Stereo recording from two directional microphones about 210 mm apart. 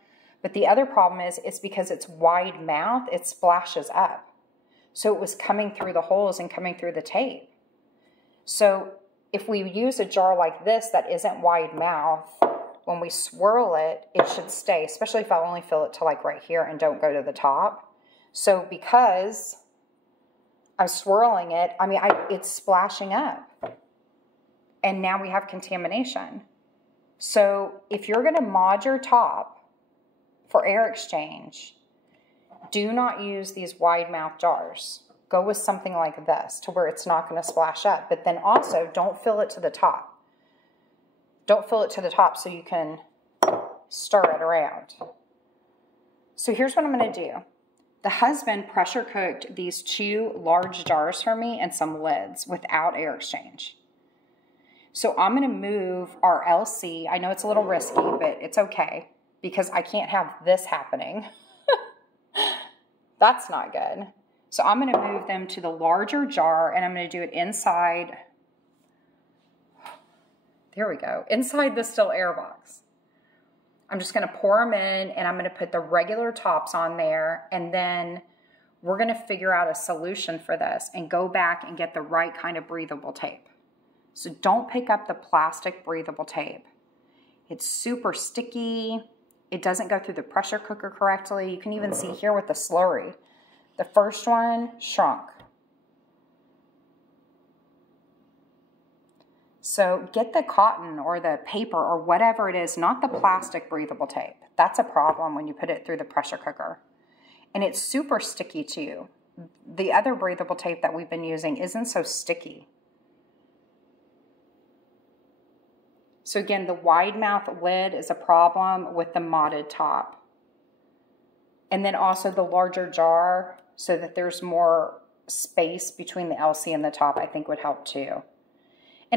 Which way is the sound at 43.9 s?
15° left (ahead or behind).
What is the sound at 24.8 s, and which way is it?
A woman's voice, 15° left (ahead or behind).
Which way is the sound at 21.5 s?
15° left (ahead or behind).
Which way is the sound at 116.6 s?
20° left (ahead or behind).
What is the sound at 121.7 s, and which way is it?
A woman's voice, 20° left (ahead or behind).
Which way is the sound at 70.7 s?
20° left (ahead or behind).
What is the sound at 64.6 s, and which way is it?
A woman's voice, 15° left (ahead or behind).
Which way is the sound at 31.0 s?
15° left (ahead or behind).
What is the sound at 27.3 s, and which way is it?
A woman's voice, 15° left (ahead or behind).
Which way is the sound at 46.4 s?
15° left (ahead or behind).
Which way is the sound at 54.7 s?
15° left (ahead or behind).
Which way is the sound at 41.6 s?
15° left (ahead or behind).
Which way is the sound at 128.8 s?
20° left (ahead or behind).